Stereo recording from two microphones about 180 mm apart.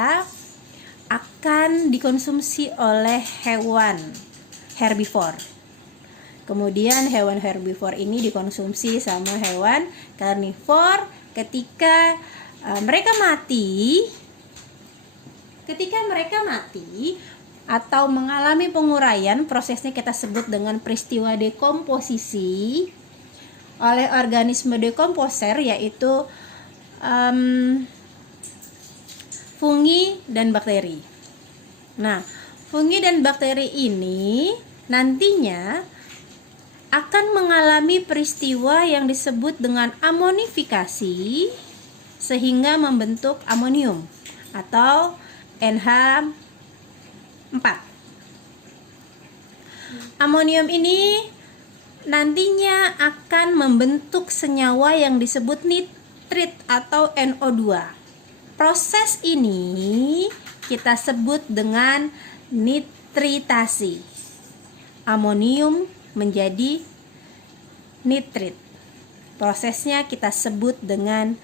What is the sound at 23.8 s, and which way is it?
A woman's voice, 60° left (ahead or behind).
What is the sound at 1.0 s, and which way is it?
A woman's voice, 60° left (ahead or behind).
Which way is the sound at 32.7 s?
60° left (ahead or behind).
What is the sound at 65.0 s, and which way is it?
A woman's voice, 60° left (ahead or behind).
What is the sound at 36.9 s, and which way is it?
A woman's voice, 60° left (ahead or behind).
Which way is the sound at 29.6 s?
60° left (ahead or behind).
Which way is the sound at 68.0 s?
60° left (ahead or behind).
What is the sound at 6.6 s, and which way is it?
A woman's voice, 60° left (ahead or behind).